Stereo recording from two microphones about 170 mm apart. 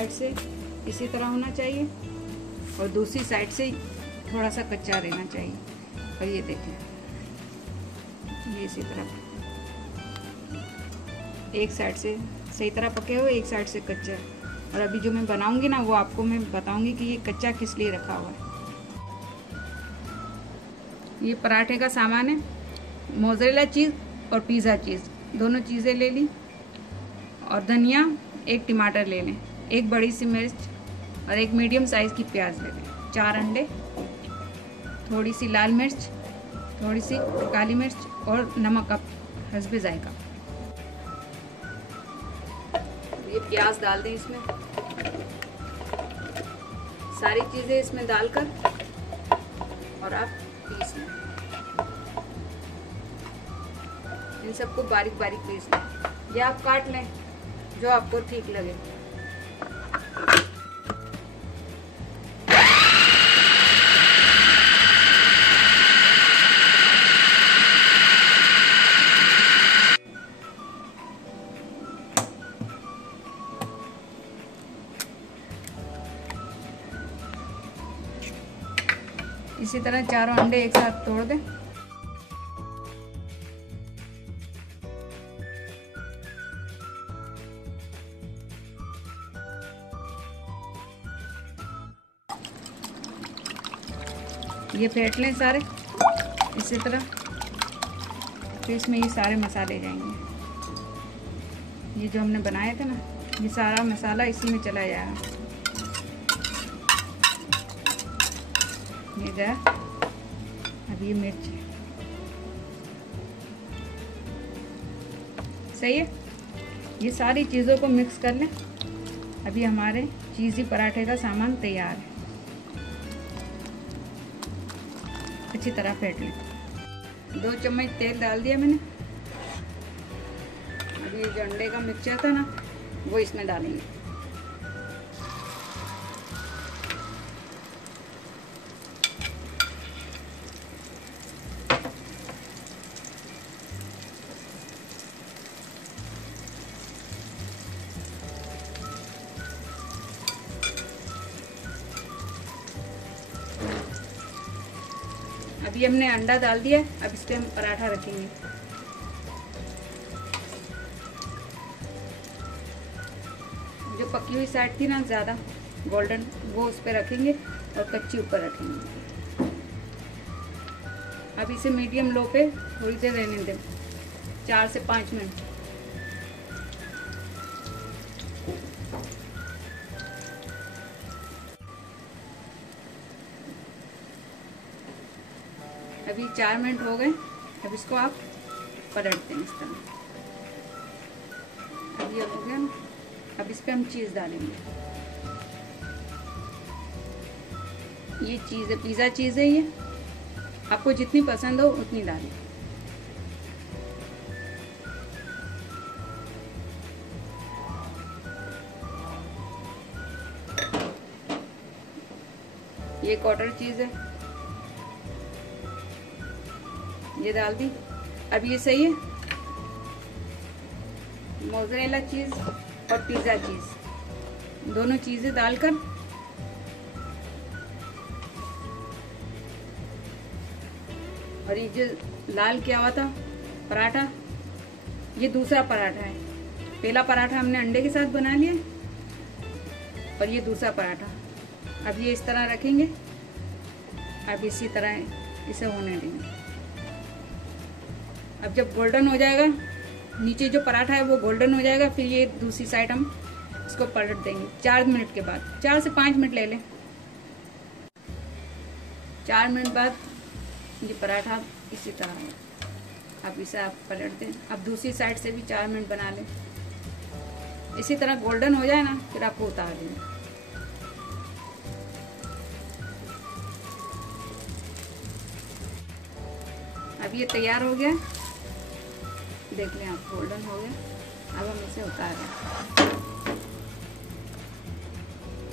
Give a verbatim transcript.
Side से इसी तरह होना चाहिए और दूसरी साइड से थोड़ा सा कच्चा रहना चाहिए। और ये देखें, ये इसी तरह एक साइड से सही तरह पके हुए, एक साइड से कच्चा। और अभी जो मैं बनाऊंगी ना वो आपको मैं बताऊंगी कि ये कच्चा किस लिए रखा हुआ है। ये पराठे का सामान है, मोज़रेला चीज़ और पिज़्ज़ा चीज़ दोनों चीज़ें ले ली, और धनिया, एक टमाटर ले लें, एक बड़ी सी मिर्च और एक मीडियम साइज़ की प्याज ले लें, चार अंडे, थोड़ी सी लाल मिर्च, थोड़ी सी काली मिर्च और नमक अब हस्बे जायका। ये प्याज डाल दें इसमें, सारी चीज़ें इसमें डालकर और आप पीस लें, इन सबको बारीक बारीक पीस लें या आप काट लें जो आपको ठीक लगे। इसी तरह चारों अंडे एक साथ तोड़ दें। ये फेंट लें सारे इसी तरह, तो इसमें ये सारे मसाले जाएंगे। ये जो हमने बनाए थे ना, ये सारा मसाला इसी में चला जाएगा। ये गया। अब ये मिर्च सही है। ये सारी चीज़ों को मिक्स कर लें। अभी हमारे चीज़ी पराठे का सामान तैयार है। अच्छी तरह फेंट लें। दो चम्मच तेल डाल दिया मैंने। अभी जो अंडे का मिक्सचर था ना वो इसमें डालेंगे। अभी हमने अंडा डाल दिया, अब इस पे हम पराठा रखेंगे। जो पकी हुई साइड थी ना ज़्यादा गोल्डन, वो उस पे रखेंगे और कच्ची ऊपर रखेंगे। अब इसे मीडियम लो पे थोड़ी देर रहने दें, चार से पाँच मिनट। अभी चार मिनट हो गए। अब इसको आप पलटते हैं इस तरह। अब ये हो गया ना, अब इस पे हम चीज़ डालेंगे। ये चीज़ है, पिज़्ज़ा चीज़ है। ये आपको जितनी पसंद हो उतनी डालें। ये कॉटर चीज़ है, ये डाल दी। अब ये सही है, मोज़रेला चीज़ और पिज़्ज़ा चीज़ दोनों चीज़ें डालकर और ये जो लाल किया हुआ था पराठा, ये दूसरा पराठा है। पहला पराठा हमने अंडे के साथ बना लिया और ये दूसरा पराठा। अब ये इस तरह रखेंगे। अब इसी तरह इसे होने देंगे। अब जब गोल्डन हो जाएगा, नीचे जो पराठा है वो गोल्डन हो जाएगा, फिर ये दूसरी साइड हम इसको पलट देंगे। चार मिनट के बाद, चार से पाँच मिनट ले लें। चार मिनट बाद ये पराठा इसी तरह है। अब इसे आप पलट दें। अब दूसरी साइड से भी चार मिनट बना लें। इसी तरह गोल्डन हो जाए ना, फिर आपको उतार दें। अब ये तैयार हो गया, देख लें आप, गोल्डन हो गया। अब हम इसे उतार दें।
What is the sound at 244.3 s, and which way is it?
A woman's voice, 65° right (ahead or behind).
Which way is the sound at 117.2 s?
55° right (ahead or behind).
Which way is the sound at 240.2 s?
60° right (ahead or behind).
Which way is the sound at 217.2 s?
65° right (ahead or behind).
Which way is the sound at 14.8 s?
45° right (ahead or behind).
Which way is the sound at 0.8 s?
45° right (ahead or behind).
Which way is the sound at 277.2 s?
60° right (ahead or behind).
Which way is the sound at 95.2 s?
60° right (ahead or behind).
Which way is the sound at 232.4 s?
55° right (ahead or behind).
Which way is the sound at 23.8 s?
60° right (ahead or behind).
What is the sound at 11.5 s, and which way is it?
Speech, 45° right (ahead or behind).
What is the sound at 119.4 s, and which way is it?
Speech, 55° right (ahead or behind).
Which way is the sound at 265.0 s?
60° right (ahead or behind).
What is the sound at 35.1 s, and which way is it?
Speech, 60° right (ahead or behind).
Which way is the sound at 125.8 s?
55° right (ahead or behind).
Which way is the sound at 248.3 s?
65° right (ahead or behind).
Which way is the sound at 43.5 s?
60° right (ahead or behind).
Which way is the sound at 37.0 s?
60° right (ahead or behind).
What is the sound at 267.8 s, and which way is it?
A woman's voice, 60° right (ahead or behind).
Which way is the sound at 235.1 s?
60° right (ahead or behind).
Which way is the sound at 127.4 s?
60° right (ahead or behind).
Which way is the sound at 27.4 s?
60° right (ahead or behind).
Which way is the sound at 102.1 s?
55° right (ahead or behind).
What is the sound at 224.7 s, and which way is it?
A woman's voice, 65° right (ahead or behind).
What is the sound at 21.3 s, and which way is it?
A woman's voice, 65° right (ahead or behind).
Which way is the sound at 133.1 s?
65° right (ahead or behind).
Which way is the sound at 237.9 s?
55° right (ahead or behind).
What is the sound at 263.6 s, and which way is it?
A woman's voice, 60° right (ahead or behind).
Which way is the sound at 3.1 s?
55° right (ahead or behind).